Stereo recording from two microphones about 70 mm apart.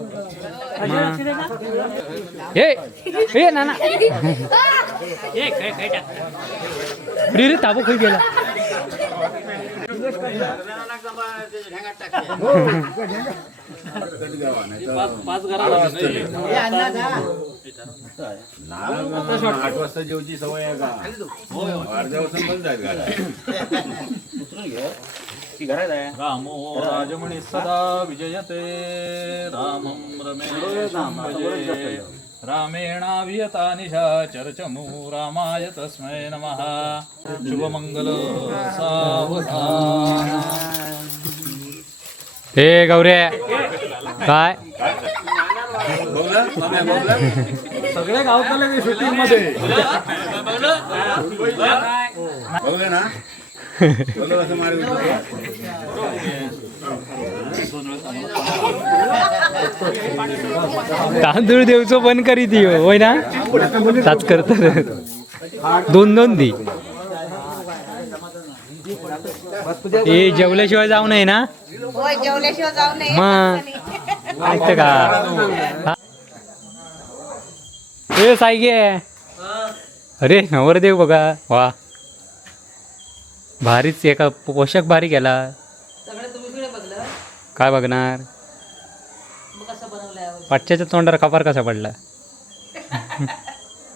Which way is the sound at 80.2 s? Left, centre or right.
Centre.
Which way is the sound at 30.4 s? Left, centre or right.
Right.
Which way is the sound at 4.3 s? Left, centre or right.
Left.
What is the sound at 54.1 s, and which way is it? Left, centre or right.
Speech, right.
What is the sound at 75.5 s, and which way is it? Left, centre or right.
Speech, centre.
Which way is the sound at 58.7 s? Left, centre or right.
Right.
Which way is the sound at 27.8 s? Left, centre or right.
Right.